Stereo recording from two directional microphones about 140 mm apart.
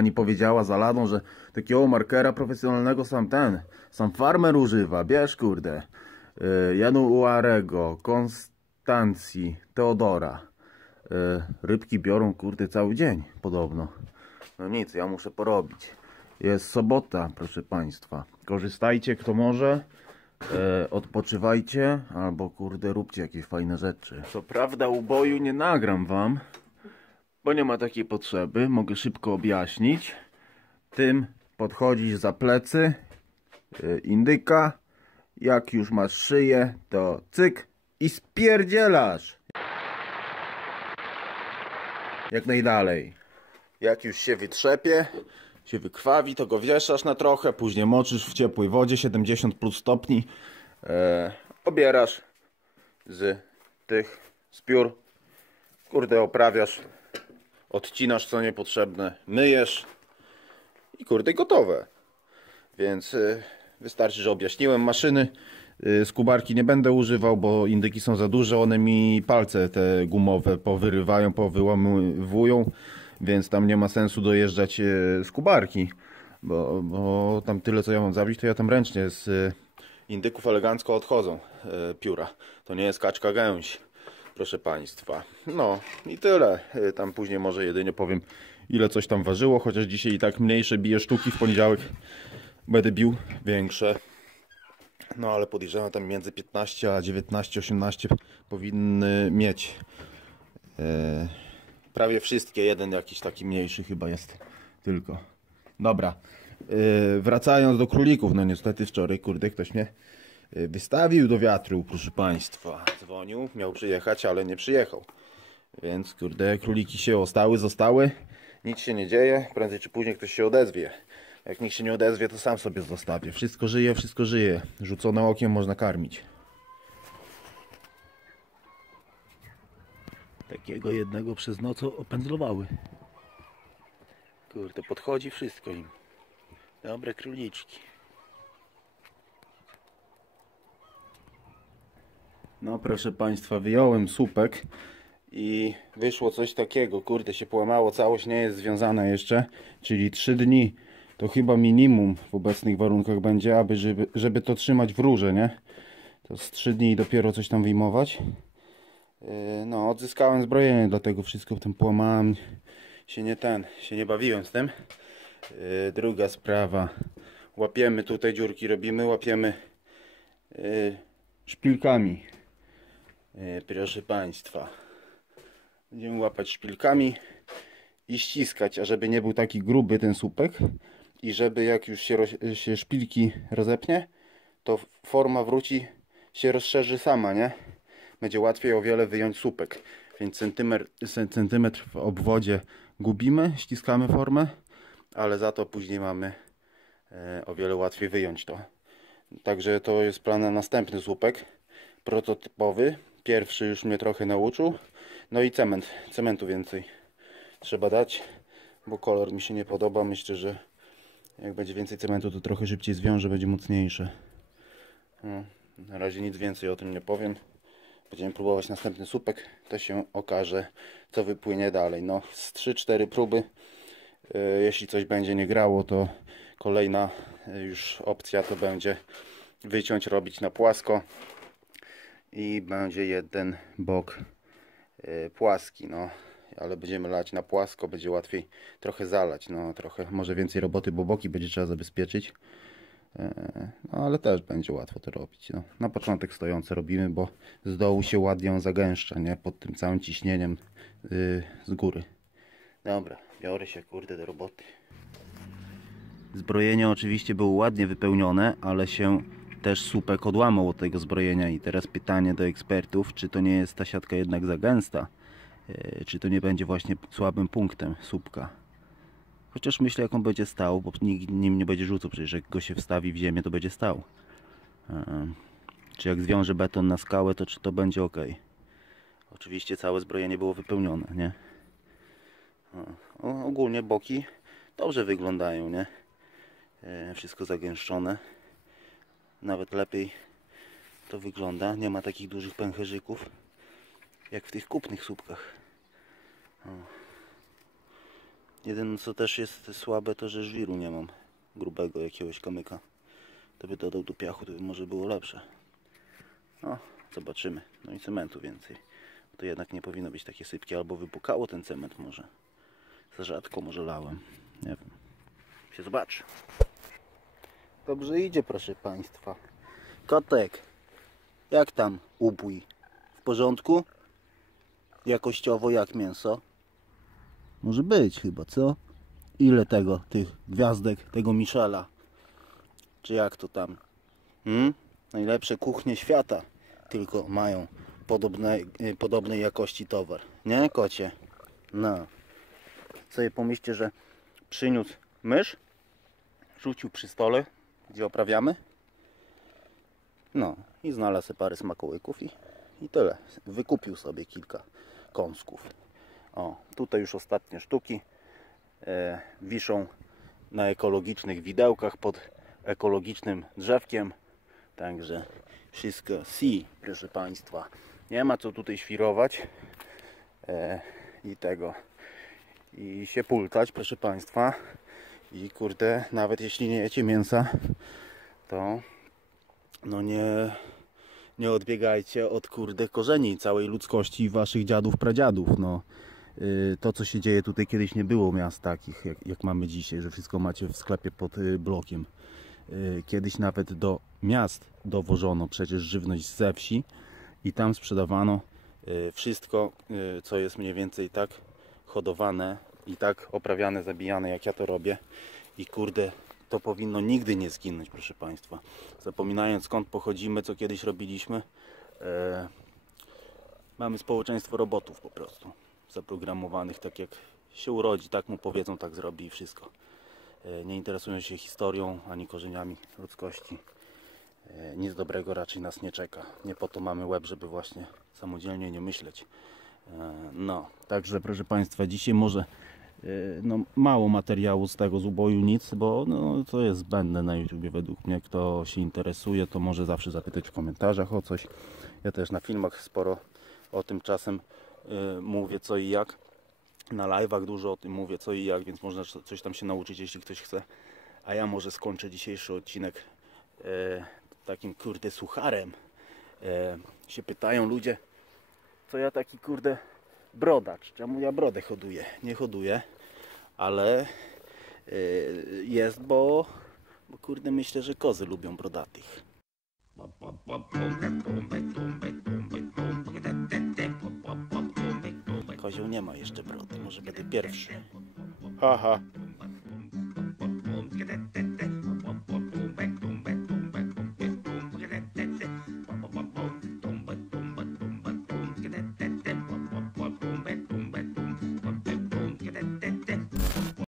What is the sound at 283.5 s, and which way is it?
Speech, 40° right (ahead or behind).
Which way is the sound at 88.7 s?
35° right (ahead or behind).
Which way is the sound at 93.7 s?
60° right (ahead or behind).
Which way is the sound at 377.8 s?
35° right (ahead or behind).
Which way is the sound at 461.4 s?
80° right.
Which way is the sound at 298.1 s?
50° right (ahead or behind).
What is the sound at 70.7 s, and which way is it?
Speech, 40° right (ahead or behind).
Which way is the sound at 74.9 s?
20° right (ahead or behind).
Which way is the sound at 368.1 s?
10° right (ahead or behind).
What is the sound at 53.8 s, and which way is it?
Speech, 20° right (ahead or behind).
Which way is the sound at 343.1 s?
25° right (ahead or behind).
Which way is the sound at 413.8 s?
50° right (ahead or behind).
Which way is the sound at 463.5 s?
40° right (ahead or behind).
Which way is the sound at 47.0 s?
50° right (ahead or behind).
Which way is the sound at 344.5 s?
5° right (ahead or behind).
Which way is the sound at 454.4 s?
50° right (ahead or behind).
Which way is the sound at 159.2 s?
40° right (ahead or behind).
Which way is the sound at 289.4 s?
45° right (ahead or behind).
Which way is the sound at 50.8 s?
15° right (ahead or behind).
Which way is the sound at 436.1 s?
50° right (ahead or behind).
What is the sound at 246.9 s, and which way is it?
Speech, 40° right (ahead or behind).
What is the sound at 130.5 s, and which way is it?
Speech, centre (ahead or behind).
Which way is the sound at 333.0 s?
45° right (ahead or behind).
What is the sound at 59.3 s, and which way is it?
Speech, 55° right (ahead or behind).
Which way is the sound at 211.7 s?
45° right (ahead or behind).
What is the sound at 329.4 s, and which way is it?
Speech, 40° right (ahead or behind).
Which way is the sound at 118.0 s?
30° right (ahead or behind).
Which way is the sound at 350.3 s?
45° right (ahead or behind).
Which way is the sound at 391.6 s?
40° right (ahead or behind).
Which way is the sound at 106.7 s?
65° right (ahead or behind).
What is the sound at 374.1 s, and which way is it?
Speech, 20° right (ahead or behind).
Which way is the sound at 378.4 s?
15° right (ahead or behind).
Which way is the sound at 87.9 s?
25° right (ahead or behind).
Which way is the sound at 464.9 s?
75° right (ahead or behind).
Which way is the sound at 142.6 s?
20° right (ahead or behind).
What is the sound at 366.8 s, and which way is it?
Speech, 25° right (ahead or behind).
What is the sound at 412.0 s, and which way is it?
Speech, 20° right (ahead or behind).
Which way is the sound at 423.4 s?
20° right (ahead or behind).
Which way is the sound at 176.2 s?
40° right (ahead or behind).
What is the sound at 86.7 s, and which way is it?
Speech, 25° right (ahead or behind).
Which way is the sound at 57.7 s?
35° right (ahead or behind).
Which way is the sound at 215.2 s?
45° right (ahead or behind).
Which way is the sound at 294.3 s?
40° right (ahead or behind).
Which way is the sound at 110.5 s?
65° right (ahead or behind).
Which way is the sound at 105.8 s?
50° right (ahead or behind).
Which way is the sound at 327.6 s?
35° right (ahead or behind).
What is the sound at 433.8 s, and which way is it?
Speech, 55° right (ahead or behind).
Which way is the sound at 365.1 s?
45° right (ahead or behind).